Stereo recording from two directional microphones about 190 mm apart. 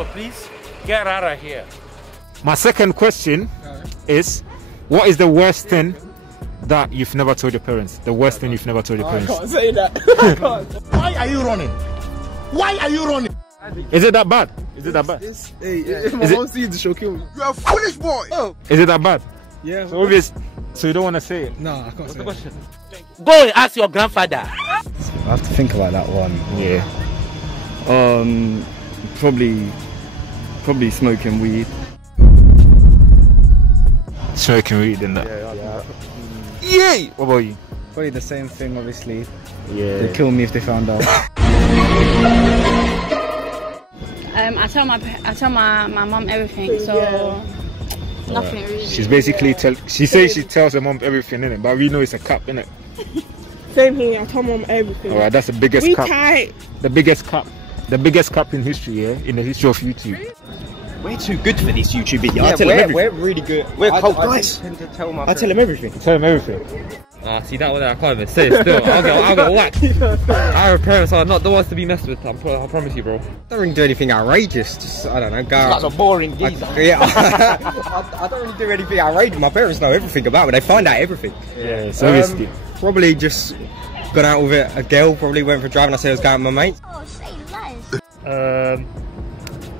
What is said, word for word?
Please get out of here. My second question is, what is the worst thing that you've never told your parents? The worst thing you've never told your parents? I can't say that. I can't. Why are you running? Why are you running? Is it that bad? Is it that bad? It's, hey, yeah. My mom sees the show kill me. You're a foolish boy. Oh. Is it that bad? Yeah. So obvious. So you don't want to say it? No, I can't What's say the question? It. Go and ask your grandfather. I have to think about that one. Yeah. Um, probably, probably smoking weed. Smoking weed in that. Yeah. yeah. Yay! What about you? Probably the same thing, obviously. Yeah. They'd kill me if they found out. Um, I tell my I tell my my mom everything, so yeah. nothing really. She's basically tell. She says she tells her mom everything, innit? But we know it's a cap, innit? Same here. I tell mom everything. Alright, that's the biggest we cap. Tight. The biggest cap. The biggest cap in history, yeah, in the history of YouTube. We're too good for this YouTube video. Yeah, I tell we're, them everything. We're really good. We're cold guys. I, I, tell my I tell them everything. Tell them everything. Ah, uh, see that one there, I can't even say it still. I'll get, I'll get whacked. Our parents are not the ones to be messed with, I'm pro I promise you, bro. Don't really do anything outrageous, just, I don't know, go out. That's a boring geezer. I, yeah, I, I don't really do anything outrageous. My parents know everything about me, they find out everything. Yeah, so um, risky. Probably just got out with it, a girl, probably went for driving, I said I was going with my mate. Oh, say lies. Um,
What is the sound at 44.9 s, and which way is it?
Speech, 50° right (ahead or behind).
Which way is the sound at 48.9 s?
60° right (ahead or behind).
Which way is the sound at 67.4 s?
60° right (ahead or behind).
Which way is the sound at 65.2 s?
45° right (ahead or behind).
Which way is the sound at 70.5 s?
55° right (ahead or behind).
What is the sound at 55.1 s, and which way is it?
Speech, 55° right (ahead or behind).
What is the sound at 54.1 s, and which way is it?
Speech, 45° right (ahead or behind).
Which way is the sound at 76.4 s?
60° right (ahead or behind).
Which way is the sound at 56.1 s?
45° right (ahead or behind).